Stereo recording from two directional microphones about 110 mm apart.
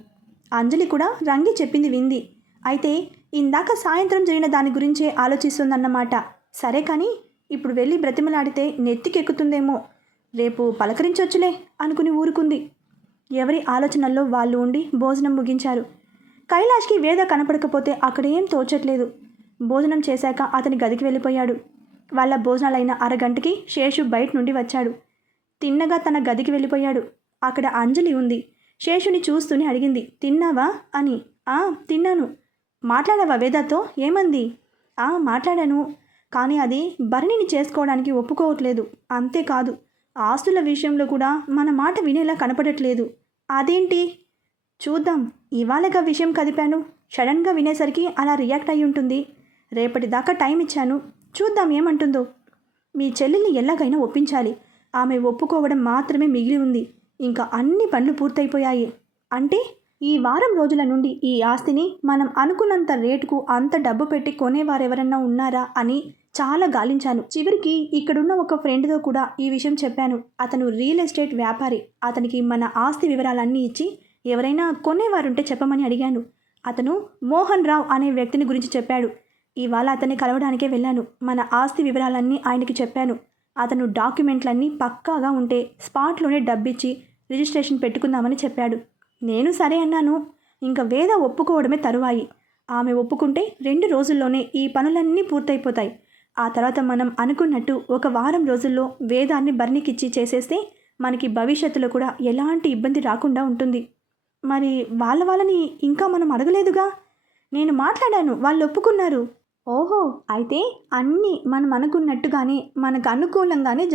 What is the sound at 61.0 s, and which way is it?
Speech, 40° right (ahead or behind).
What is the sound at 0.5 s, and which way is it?
A woman's voice, 30° right (ahead or behind).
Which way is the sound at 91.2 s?
20° right (ahead or behind).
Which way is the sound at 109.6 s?
35° right (ahead or behind).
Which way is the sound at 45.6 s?
25° right (ahead or behind).